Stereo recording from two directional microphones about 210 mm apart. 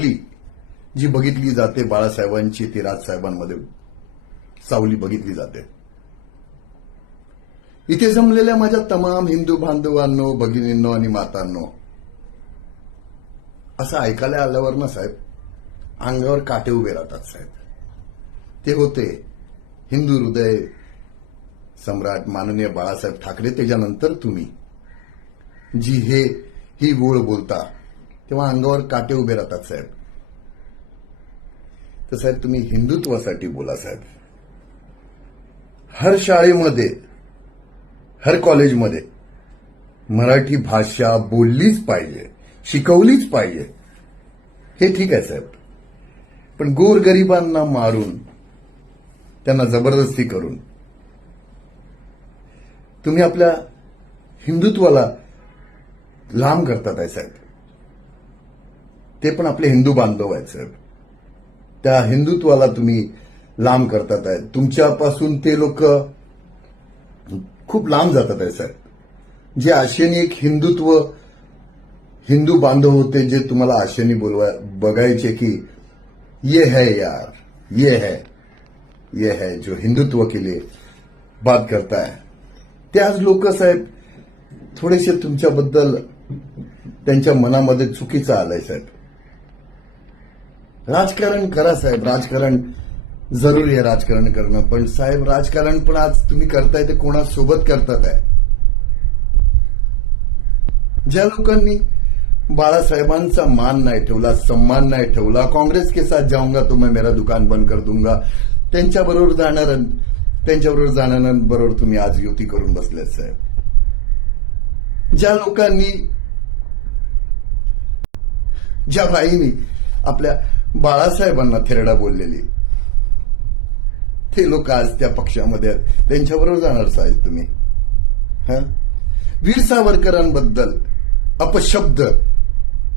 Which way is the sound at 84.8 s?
15° left (ahead or behind).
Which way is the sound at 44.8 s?
10° left (ahead or behind).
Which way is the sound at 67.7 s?
15° left (ahead or behind).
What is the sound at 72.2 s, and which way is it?
Speech, 15° left (ahead or behind).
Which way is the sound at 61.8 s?
10° left (ahead or behind).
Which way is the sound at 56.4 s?
10° left (ahead or behind).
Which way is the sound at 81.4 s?
10° left (ahead or behind).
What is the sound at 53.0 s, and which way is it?
Speech, 5° left (ahead or behind).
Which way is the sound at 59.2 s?
10° left (ahead or behind).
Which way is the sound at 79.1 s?
15° left (ahead or behind).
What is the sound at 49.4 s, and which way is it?
Speech, 5° left (ahead or behind).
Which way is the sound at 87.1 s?
15° left (ahead or behind).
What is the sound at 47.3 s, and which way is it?
Speech, 5° left (ahead or behind).